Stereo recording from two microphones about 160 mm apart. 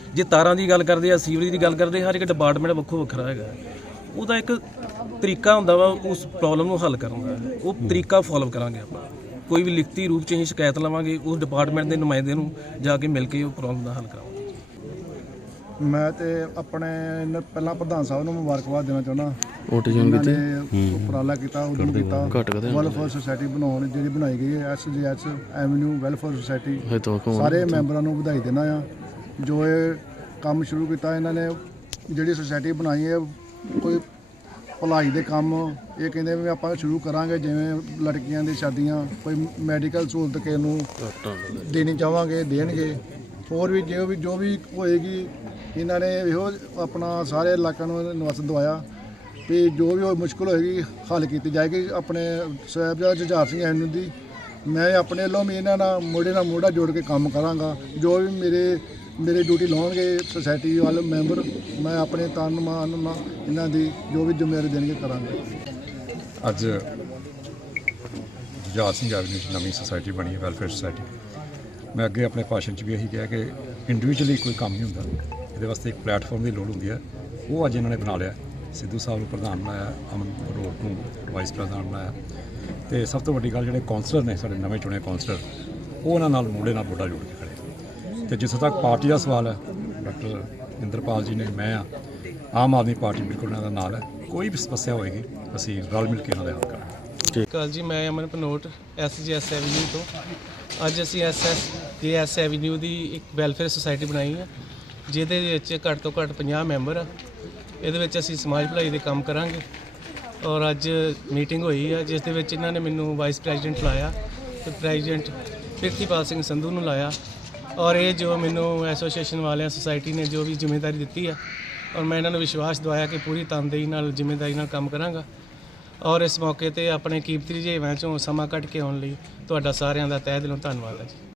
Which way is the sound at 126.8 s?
Centre (ahead or behind).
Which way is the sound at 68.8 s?
5° right (ahead or behind).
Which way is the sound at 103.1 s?
5° left (ahead or behind).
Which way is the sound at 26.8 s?
5° left (ahead or behind).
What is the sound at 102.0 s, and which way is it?
Speech, centre (ahead or behind).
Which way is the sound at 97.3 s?
Centre (ahead or behind).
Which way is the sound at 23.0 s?
5° right (ahead or behind).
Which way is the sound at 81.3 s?
Centre (ahead or behind).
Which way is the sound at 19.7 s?
20° left (ahead or behind).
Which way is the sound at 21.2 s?
5° right (ahead or behind).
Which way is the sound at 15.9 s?
Centre (ahead or behind).